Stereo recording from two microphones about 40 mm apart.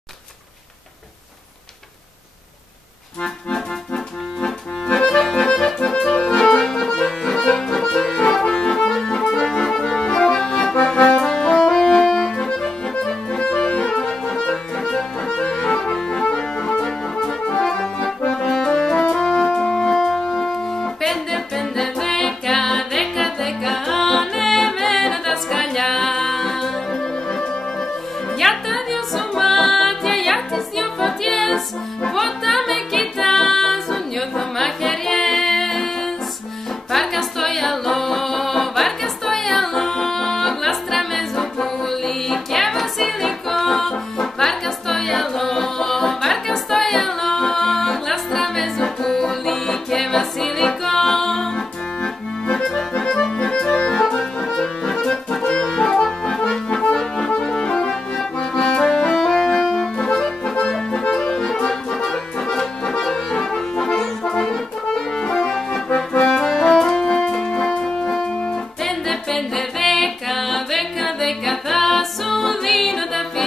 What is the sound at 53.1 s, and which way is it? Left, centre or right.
Accordion, left.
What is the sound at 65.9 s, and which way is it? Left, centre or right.
Accordion, left.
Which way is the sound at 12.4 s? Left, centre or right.
Centre.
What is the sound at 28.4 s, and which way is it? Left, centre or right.
Music, centre.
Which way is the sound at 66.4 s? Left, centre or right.
Centre.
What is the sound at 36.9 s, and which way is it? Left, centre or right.
Music, centre.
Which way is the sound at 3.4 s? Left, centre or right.
Centre.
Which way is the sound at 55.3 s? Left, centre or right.
Centre.